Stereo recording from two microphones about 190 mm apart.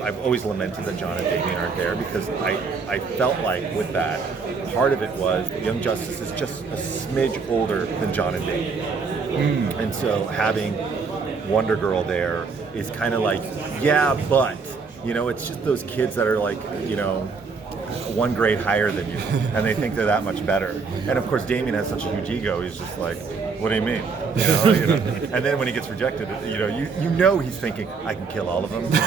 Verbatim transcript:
I've always lamented that John and Damien aren't there because I, I felt like with that, part of it was that Young Justice is just a smidge older than John and Damien. Mm. And so having Wonder Girl there is kind of like, yeah, but, you know, it's just those kids that are like, you know, one grade higher than you, and they think they're that much better. And of course, Damien has such a huge ego. He's just like, "What do you mean?" You know, you know? And then when he gets rejected, you know, you you know he's thinking, "I can kill all of them."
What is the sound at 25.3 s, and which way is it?
Speech, 5° left (ahead or behind).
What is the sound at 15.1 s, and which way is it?
Speech, 5° left (ahead or behind).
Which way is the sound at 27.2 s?
5° left (ahead or behind).